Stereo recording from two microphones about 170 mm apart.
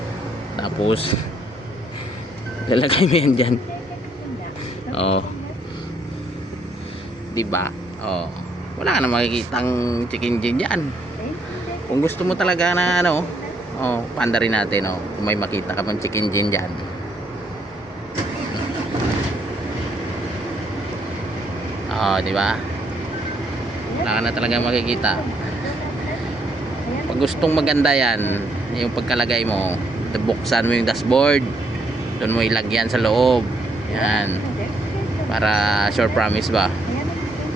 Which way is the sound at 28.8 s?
Centre (ahead or behind).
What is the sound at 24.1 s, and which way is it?
Speech, 5° right (ahead or behind).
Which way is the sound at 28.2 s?
10° left (ahead or behind).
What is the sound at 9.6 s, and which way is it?
Speech, 15° left (ahead or behind).